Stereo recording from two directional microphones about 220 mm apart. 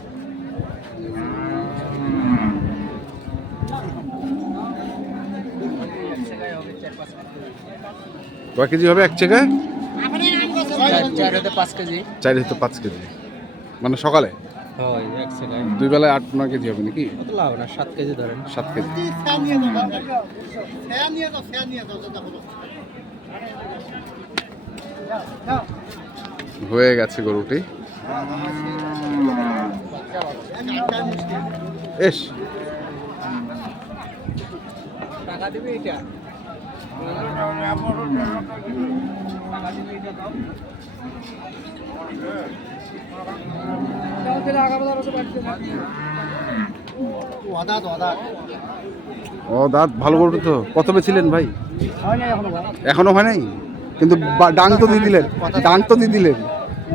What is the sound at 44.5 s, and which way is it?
Speech, 45° left (ahead or behind).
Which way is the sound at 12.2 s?
5° right (ahead or behind).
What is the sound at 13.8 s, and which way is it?
A man's voice, centre (ahead or behind).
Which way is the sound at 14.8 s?
55° right (ahead or behind).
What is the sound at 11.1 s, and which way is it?
Speech, 15° right (ahead or behind).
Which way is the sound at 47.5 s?
30° left (ahead or behind).